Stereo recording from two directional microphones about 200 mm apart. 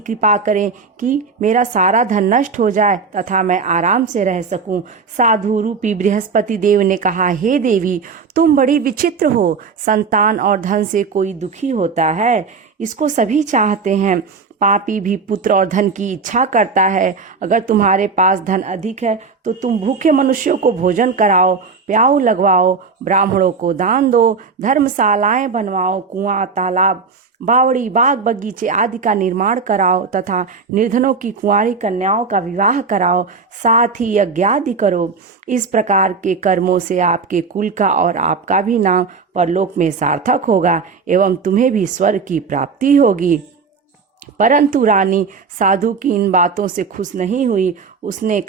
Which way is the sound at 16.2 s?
40° right (ahead or behind).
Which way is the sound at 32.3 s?
40° right (ahead or behind).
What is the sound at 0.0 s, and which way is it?
Speech, 40° right (ahead or behind).